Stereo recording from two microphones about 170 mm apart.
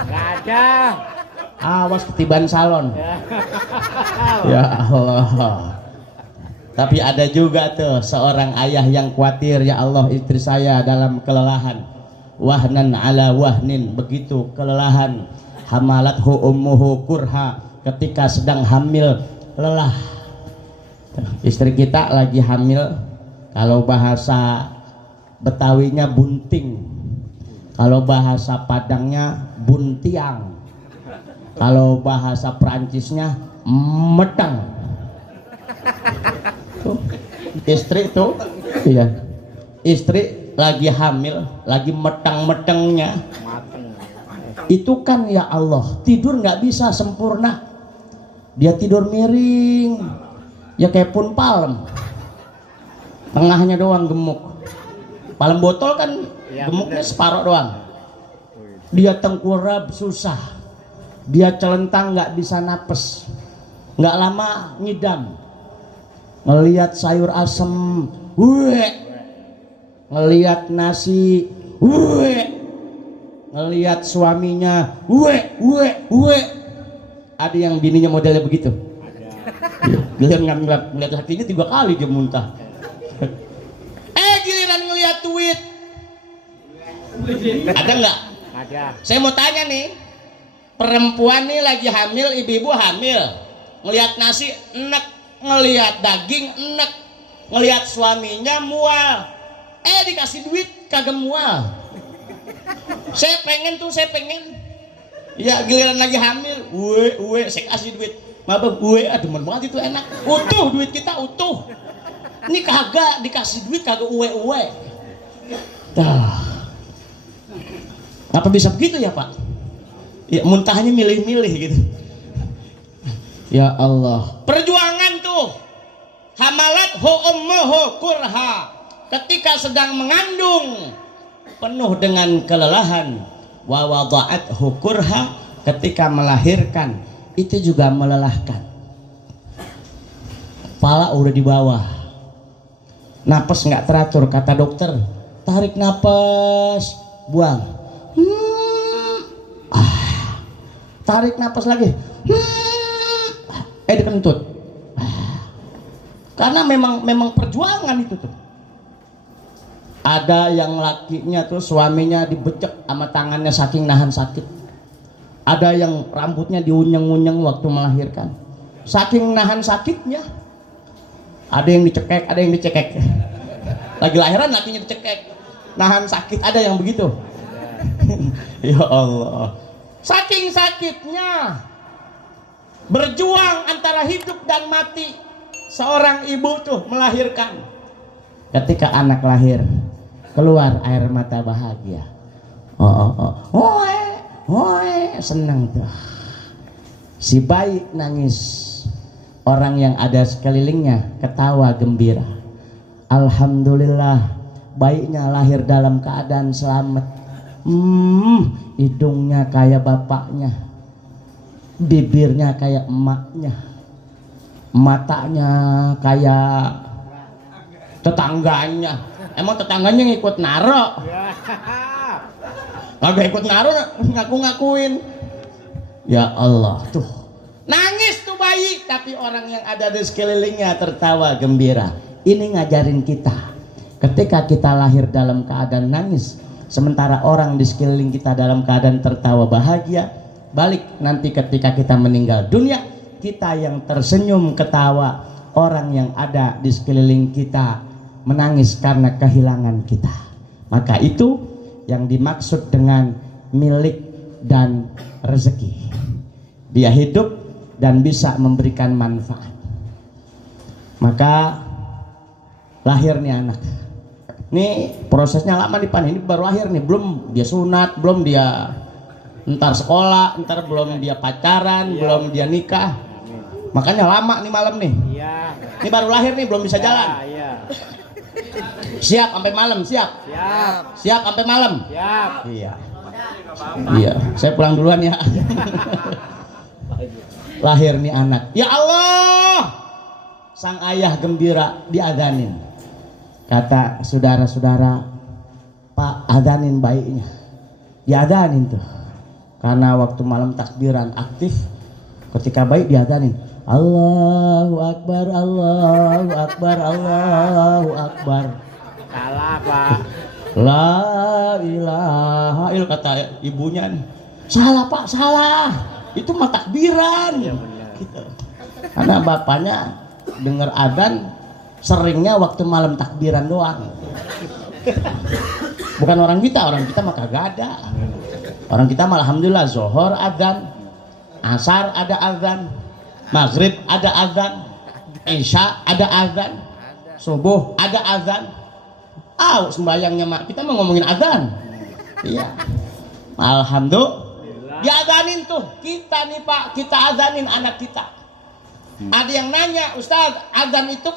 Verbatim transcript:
Gak ada. Awas ketiban salon. Ya Allah. Tapi ada juga tuh seorang ayah yang khawatir, ya Allah istri saya dalam kelelahan. Wahnan ala wahnin, begitu kelelahan. Hamalathu ummuhu kurha, ketika sedang hamil lelah. Istri kita lagi hamil, kalau bahasa Betawinya bunting, kalau bahasa Padangnya buntiang, kalau bahasa Perancisnya metang. Tuh, istri tuh, iya, istri lagi hamil, lagi metang-metengnya. Itu kan ya Allah, tidur nggak bisa sempurna. Dia tidur miring, ya kayak pun palem, tengahnya doang gemuk. Palem botol kan ya, gemuknya separuh doang. Dia tengkurap susah, dia celentang nggak bisa napes, nggak lama ngidam. Ngelihat sayur asem, weh, ngelihat nasi, weh, ngelihat suaminya, weh, weh, weh. Ada yang bininya modelnya begitu. Giliran ngeliat, ngeliat hatinya tiga kali dia muntah. Eh giliran ngelihat tweet, ada nggak? Ada. Saya mau tanya nih, perempuan nih lagi hamil, ibu-ibu hamil, ngelihat nasi enek, ngelihat daging enek, ngelihat suaminya mual. Eh dikasih duit kagak mual. Saya pengen tuh, saya pengen. Ya giliran lagi hamil, uwe uwe, saya kasih duit. Mabang uwe, aduh demen banget itu enak. Utuh duit kita utuh. Ini kagak dikasih duit kagak uwe uwe. Dah. Apa bisa begitu ya Pak? Ya muntahnya milih-milih gitu. Ya Allah. Perjuangan tuh. Hamalat hu ummuhu kurha. Ketika sedang mengandung penuh dengan kelelahan. Wa wada'athu kurha, ketika melahirkan itu juga melelahkan. Kepala udah di bawah, napas nggak teratur, kata dokter tarik napas buang, hmm. ah. tarik napas lagi, hmm. eh dikentut, ah. karena memang memang perjuangan itu tuh. Ada yang lakinya tuh suaminya dibecek sama tangannya saking nahan sakit. Ada yang rambutnya diunyeng-unyeng waktu melahirkan saking nahan sakitnya. Ada yang dicekek, ada yang dicekek. Lagi lahiran lakinya dicekek, nahan sakit, ada yang begitu. Ya Allah, saking sakitnya Berjuang antara hidup dan mati. Seorang ibu tuh melahirkan. Ketika anak lahir, keluar air mata bahagia. Oh, oh, oh, hoe, hoe, senang tuh. Si bayi nangis. Orang yang ada sekelilingnya ketawa gembira. Alhamdulillah, bayinya lahir dalam keadaan selamat. Hmm, hidungnya kayak bapaknya, bibirnya kayak emaknya, matanya kayak tetangganya. Emang tetangganya ngikut naro? Kagak ikut naro, ngaku-ngakuin. Ya Allah, tuh nangis tuh bayi, tapi orang yang ada di sekelilingnya tertawa gembira. Ini ngajarin kita, ketika kita lahir dalam keadaan nangis, sementara orang di sekeliling kita dalam keadaan tertawa bahagia, balik nanti ketika kita meninggal dunia, kita yang tersenyum ketawa, orang yang ada di sekeliling kita menangis karena kehilangan kita. Maka itu yang dimaksud dengan milik dan rezeki. Dia hidup dan bisa memberikan manfaat. Maka lahir nih anak. Nih prosesnya lama nih Pan, ini baru lahir nih, belum dia sunat, belum dia ntar sekolah, ntar belum dia pacaran, ya, belum dia nikah. Makanya lama nih malam nih. Ya. Ini baru lahir nih, belum bisa ya, jalan. Ya. Siap sampai malam, siap. Siap. Siap sampai malam. Siap. Iya. Iya. Saya pulang duluan ya. Lahir nih anak. Ya Allah. Sang ayah gembira diadanin. Kata saudara-saudara, Pak, adanin bayinya. Diadanin tuh. Karena waktu malam takbiran aktif, ketika bayi diadanin. Allahu Akbar, Allahu Akbar, Allahu Akbar. Salah Pak. La ilaha illallah, kata ibunya nih. Salah Pak, salah. Itu mah takbiran. Ya, gitu. Karena bapaknya dengar adzan seringnya waktu malam takbiran doang. Bukan orang kita, orang kita mah kagak ada. Orang kita malah alhamdulillah zuhur adzan, asar ada adzan, maghrib ada adzan, isya ada adzan, subuh ada adzan. Ah, sembahyangnya mak kita mau ngomongin adzan. Iya. Alhamdulillah. Diadzanin tuh kita nih Pak, kita adzanin anak kita. Ada yang nanya, Ustaz, adzan itu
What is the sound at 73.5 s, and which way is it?
A man's voice, 50° left (ahead or behind).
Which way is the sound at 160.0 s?
50° left (ahead or behind).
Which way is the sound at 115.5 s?
50° left (ahead or behind).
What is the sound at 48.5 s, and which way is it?
Speech, 50° left (ahead or behind).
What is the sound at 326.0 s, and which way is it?
Mantra, 50° left (ahead or behind).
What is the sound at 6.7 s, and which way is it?
A man's voice, 55° left (ahead or behind).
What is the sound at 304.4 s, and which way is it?
Mantra, 50° left (ahead or behind).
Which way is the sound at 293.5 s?
50° left (ahead or behind).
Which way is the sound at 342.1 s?
60° left (ahead or behind).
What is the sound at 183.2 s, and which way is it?
A man's voice, 50° left (ahead or behind).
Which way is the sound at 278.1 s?
60° left (ahead or behind).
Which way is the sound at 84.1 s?
50° left (ahead or behind).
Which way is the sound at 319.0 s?
45° left (ahead or behind).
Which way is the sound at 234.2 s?
50° left (ahead or behind).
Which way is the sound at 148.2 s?
50° left (ahead or behind).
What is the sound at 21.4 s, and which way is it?
A man's voice, 50° left (ahead or behind).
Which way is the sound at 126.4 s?
50° left (ahead or behind).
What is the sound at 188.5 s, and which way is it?
A man's voice, 50° left (ahead or behind).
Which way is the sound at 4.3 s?
55° left (ahead or behind).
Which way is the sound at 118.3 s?
50° left (ahead or behind).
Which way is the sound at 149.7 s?
50° left (ahead or behind).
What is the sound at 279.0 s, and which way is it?
A man's voice, 50° left (ahead or behind).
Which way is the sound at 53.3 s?
50° left (ahead or behind).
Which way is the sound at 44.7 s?
50° left (ahead or behind).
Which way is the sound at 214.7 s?
50° left (ahead or behind).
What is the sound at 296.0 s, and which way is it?
A man's voice, 50° left (ahead or behind).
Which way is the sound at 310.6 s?
45° left (ahead or behind).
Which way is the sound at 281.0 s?
45° left (ahead or behind).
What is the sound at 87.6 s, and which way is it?
A man's voice, 50° left (ahead or behind).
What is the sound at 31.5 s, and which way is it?
A man's voice, 45° left (ahead or behind).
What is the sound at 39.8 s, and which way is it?
A man's voice, 50° left (ahead or behind).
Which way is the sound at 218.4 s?
50° left (ahead or behind).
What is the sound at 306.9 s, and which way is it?
Mantra, 45° left (ahead or behind).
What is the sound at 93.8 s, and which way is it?
A man's voice, 50° left (ahead or behind).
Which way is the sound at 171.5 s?
50° left (ahead or behind).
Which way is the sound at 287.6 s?
50° left (ahead or behind).